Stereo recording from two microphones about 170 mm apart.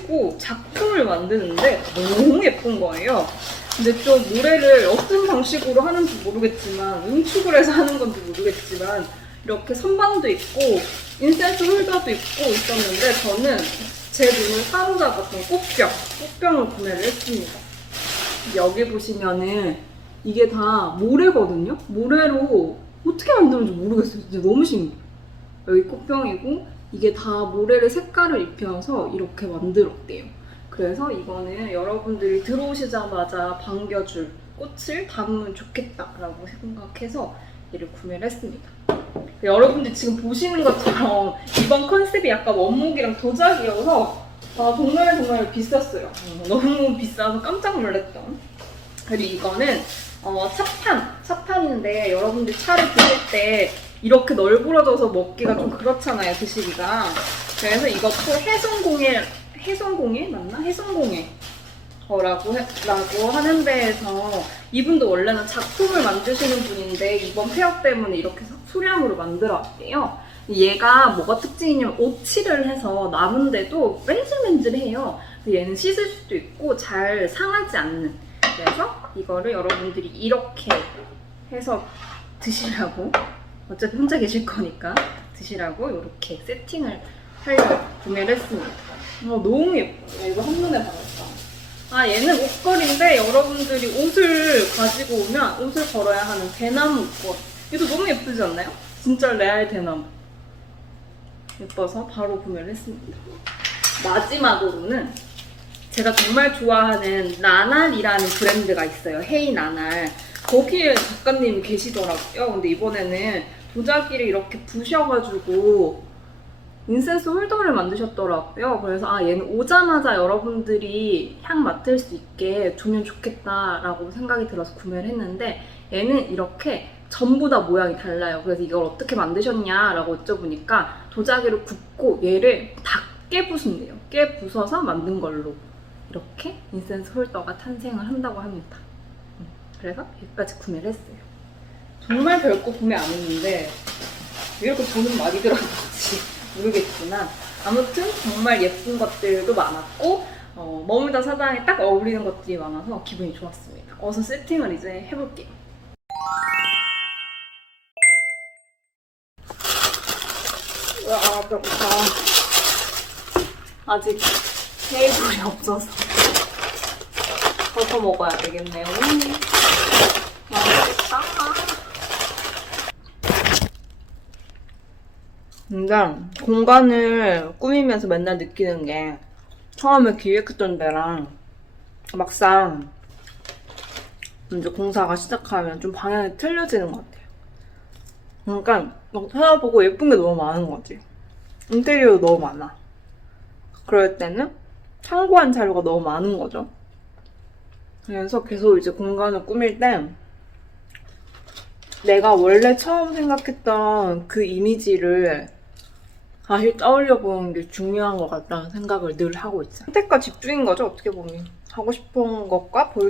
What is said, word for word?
작품을 만드는데 너무 예쁜 거예요. 근데 좀 모래를 어떤 방식으로 하는지 모르겠지만, 응축을 해서 하는 건지 모르겠지만 이렇게 선반도 있고 인센스 홀더도 있고 있었는데 저는 제 눈을 사로잡았던 꽃병, 꽃병을 구매를 했습니다. 여기 보시면은 이게 다 모래거든요? 모래로 어떻게 만드는지 모르겠어요. 진짜 너무 신기해요. 여기 꽃병이고 이게 다 모래를 색깔을 입혀서 이렇게 만들었대요. 그래서 이거는 여러분들이 들어오시자마자 반겨줄 꽃을 담으면 좋겠다라고 생각해서 얘를 구매를 했습니다. 여러분들 지금 보시는 것처럼 이번 컨셉이 약간 원목이랑 도자기여서 아, 정말 정말 비쌌어요. 너무 비싸서 깜짝 놀랐던. 그리고 이거는 어, 차판, 차판인데 여러분들 차를 드실 때 이렇게 널브러져서 먹기가 좀 그렇잖아요, 드시기가. 그래서 이것도 해성공예, 해성공예 맞나? 해성공예 라고, 라고 하는 데에서 이분도 원래는 작품을 만드시는 분인데 이번 폐업 때문에 이렇게 소량으로 만들어왔대요. 얘가 뭐가 특징이냐면 오칠을 해서 남은데도 맨질맨질해요. 얘는 씻을 수도 있고 잘 상하지 않는. 그래서 이거를 여러분들이 이렇게 해서 드시라고, 어차피 혼자 계실 거니까 드시라고 이렇게 세팅을 하려고 구매를 했습니다. 어, 너무 예뻐요. 이거 한눈에 반했다. 아, 얘는 옷걸이인데 여러분들이 옷을 가지고 오면 옷을 걸어야 하는 대나무 옷걸이. 얘도 너무 예쁘지 않나요? 진짜 레알 대나무. 예뻐서 바로 구매를 했습니다. 마지막으로는 제가 정말 좋아하는 나날이라는 브랜드가 있어요. 헤이 나날. 거기에 작가님이 계시더라고요. 근데 이번에는 도자기를 이렇게 부셔가지고 인센스 홀더를 만드셨더라고요. 그래서 아, 얘는 오자마자 여러분들이 향 맡을 수 있게 주면 좋겠다라고 생각이 들어서 구매를 했는데, 얘는 이렇게 전부 다 모양이 달라요. 그래서 이걸 어떻게 만드셨냐라고 여쭤보니까 도자기를 굽고 얘를 다 깨부순대요. 깨부숴서 만든 걸로 이렇게 인센스 홀더가 탄생을 한다고 합니다. 그래서 여기까지 구매를 했어요. 정말 별거 구매 안 했는데 왜 이렇게 돈은 많이 들어갔는지 모르겠지만 아무튼 정말 예쁜 것들도 많았고 어, 머물다 사장에 딱 어울리는 것들이 많아서 기분이 좋았습니다. 어서 세팅을 이제 해볼게요. 와, 배고파. 아직 테이블이 없어서 더 먹어야 되겠네요. 맛있겠다. 근데 공간을 꾸미면서 맨날 느끼는 게 처음에 기획했던 데랑 막상 이제 공사가 시작하면 좀 방향이 틀려지는 것 같아요. 그러니까 막 찾아보고 예쁜 게 너무 많은 거지. 인테리어도 너무 많아. 그럴 때는 참고한 자료가 너무 많은 거죠. 그래서 계속 이제 공간을 꾸밀 때 내가 원래 처음 생각했던 그 이미지를 다시 떠올려보는 게 중요한 것 같다는 생각을 늘 하고 있어요. 선택과 집중인 거죠, 어떻게 보면. 하고 싶은 것과 볼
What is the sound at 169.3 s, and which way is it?
Coin, 5° right (ahead or behind).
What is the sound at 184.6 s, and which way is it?
A woman's voice, 5° left (ahead or behind).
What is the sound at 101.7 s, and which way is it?
A woman's voice, 5° left (ahead or behind).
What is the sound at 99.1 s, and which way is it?
Speech, 5° left (ahead or behind).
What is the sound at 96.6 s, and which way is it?
Speech, 5° left (ahead or behind).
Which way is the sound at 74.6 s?
10° left (ahead or behind).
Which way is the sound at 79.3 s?
5° left (ahead or behind).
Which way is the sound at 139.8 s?
5° left (ahead or behind).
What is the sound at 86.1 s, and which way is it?
Speech, 5° left (ahead or behind).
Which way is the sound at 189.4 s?
10° left (ahead or behind).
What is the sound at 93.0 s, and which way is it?
Dishes, 5° left (ahead or behind).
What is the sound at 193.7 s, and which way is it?
Speech, 10° left (ahead or behind).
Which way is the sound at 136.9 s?
5° left (ahead or behind).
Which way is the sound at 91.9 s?
10° left (ahead or behind).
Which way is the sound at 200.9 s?
10° left (ahead or behind).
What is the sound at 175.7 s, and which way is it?
A woman's voice, 5° right (ahead or behind).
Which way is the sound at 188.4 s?
10° left (ahead or behind).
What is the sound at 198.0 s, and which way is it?
Speech, 5° left (ahead or behind).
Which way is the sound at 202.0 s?
10° left (ahead or behind).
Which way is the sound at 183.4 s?
35° right (ahead or behind).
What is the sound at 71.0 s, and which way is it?
Speech, 10° left (ahead or behind).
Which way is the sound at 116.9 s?
10° left (ahead or behind).